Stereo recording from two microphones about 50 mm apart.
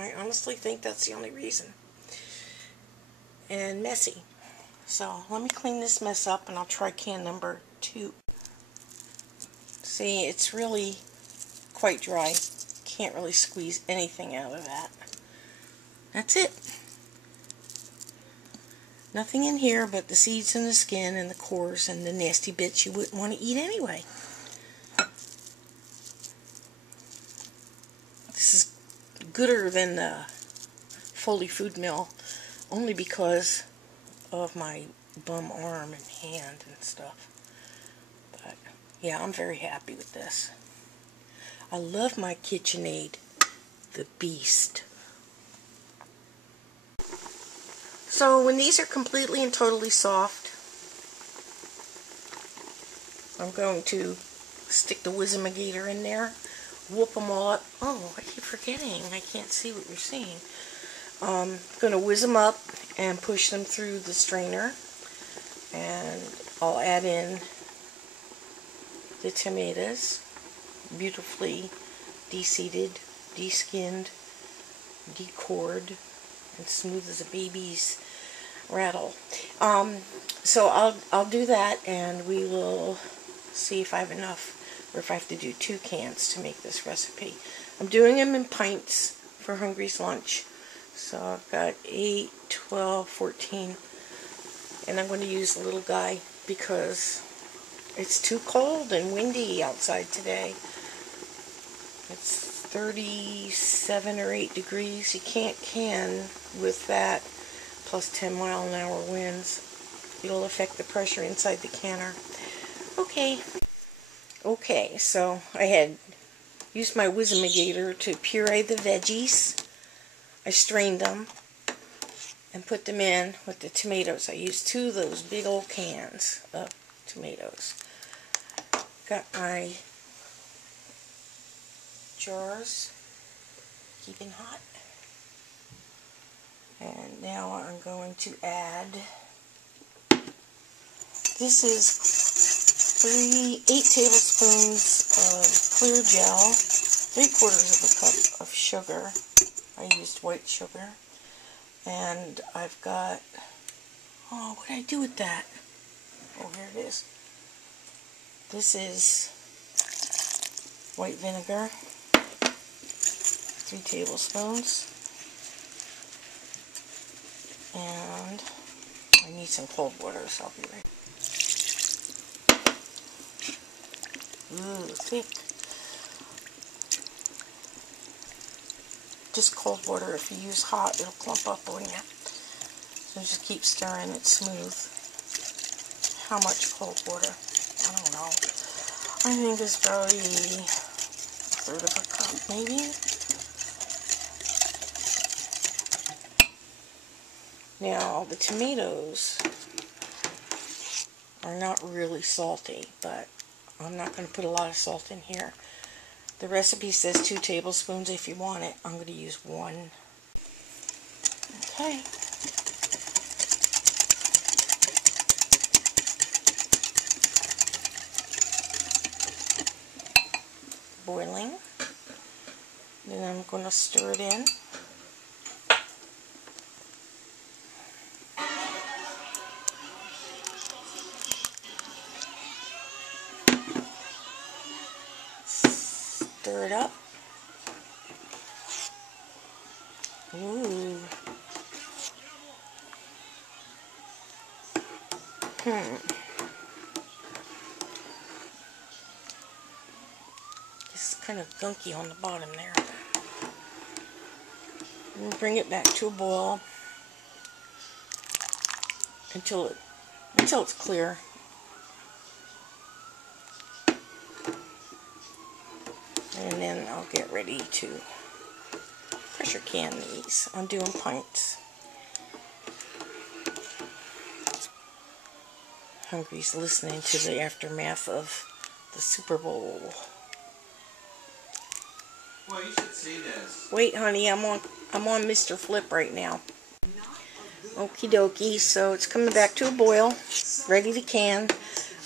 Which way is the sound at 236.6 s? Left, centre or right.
Centre.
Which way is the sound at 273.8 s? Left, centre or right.
Left.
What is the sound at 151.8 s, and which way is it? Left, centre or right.
Speech, left.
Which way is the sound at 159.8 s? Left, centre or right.
Centre.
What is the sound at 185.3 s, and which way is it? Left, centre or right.
Water, centre.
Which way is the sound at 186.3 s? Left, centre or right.
Centre.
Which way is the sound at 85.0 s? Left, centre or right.
Left.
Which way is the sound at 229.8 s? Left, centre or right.
Centre.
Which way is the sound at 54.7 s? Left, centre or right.
Left.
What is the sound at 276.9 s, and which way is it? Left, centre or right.
Speech, centre.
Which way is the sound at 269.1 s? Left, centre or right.
Centre.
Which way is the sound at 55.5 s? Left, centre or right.
Left.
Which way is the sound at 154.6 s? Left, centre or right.
Left.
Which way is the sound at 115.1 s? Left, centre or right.
Centre.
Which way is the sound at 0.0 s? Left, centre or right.
Left.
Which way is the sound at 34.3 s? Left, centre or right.
Left.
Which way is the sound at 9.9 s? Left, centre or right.
Centre.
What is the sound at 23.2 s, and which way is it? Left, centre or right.
Speech, left.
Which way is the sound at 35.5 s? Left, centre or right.
Centre.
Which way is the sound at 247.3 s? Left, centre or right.
Centre.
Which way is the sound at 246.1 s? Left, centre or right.
Left.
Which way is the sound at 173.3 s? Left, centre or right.
Centre.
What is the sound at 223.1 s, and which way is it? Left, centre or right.
Speech, left.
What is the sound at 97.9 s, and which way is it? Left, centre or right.
Speech, centre.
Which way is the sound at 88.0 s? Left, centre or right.
Left.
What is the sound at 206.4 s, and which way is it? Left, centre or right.
Speech, left.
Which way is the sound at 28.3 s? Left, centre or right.
Centre.